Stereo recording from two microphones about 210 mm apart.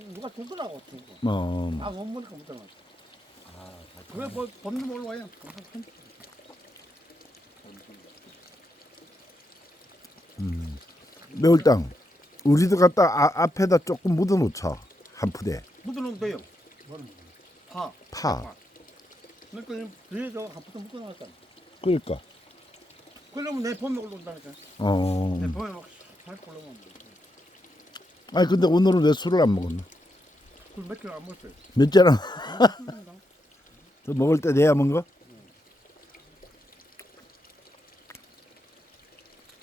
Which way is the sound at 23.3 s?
15° right (ahead or behind).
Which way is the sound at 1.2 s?
20° left (ahead or behind).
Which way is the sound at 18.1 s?
15° left (ahead or behind).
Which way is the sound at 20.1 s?
10° right (ahead or behind).